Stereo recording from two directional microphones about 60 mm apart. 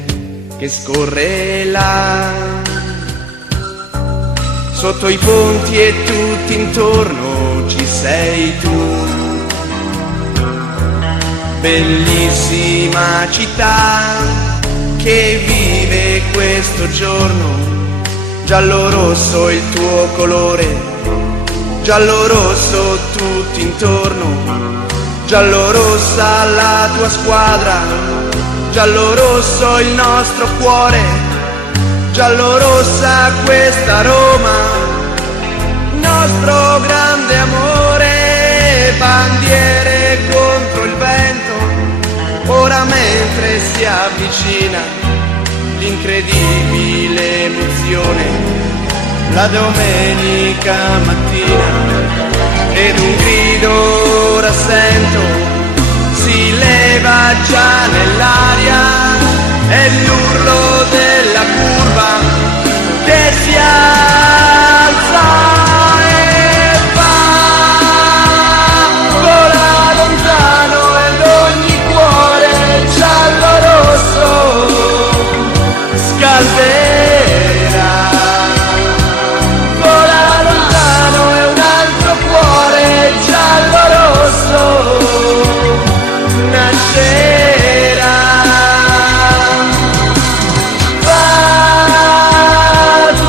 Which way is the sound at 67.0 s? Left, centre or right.
Right.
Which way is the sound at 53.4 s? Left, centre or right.
Right.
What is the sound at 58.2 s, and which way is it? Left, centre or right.
Music, right.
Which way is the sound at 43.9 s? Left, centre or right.
Right.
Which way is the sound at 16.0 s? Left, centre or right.
Right.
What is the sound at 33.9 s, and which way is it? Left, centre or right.
Music, right.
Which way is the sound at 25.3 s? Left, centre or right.
Right.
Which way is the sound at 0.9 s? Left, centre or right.
Right.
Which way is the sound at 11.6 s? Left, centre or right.
Right.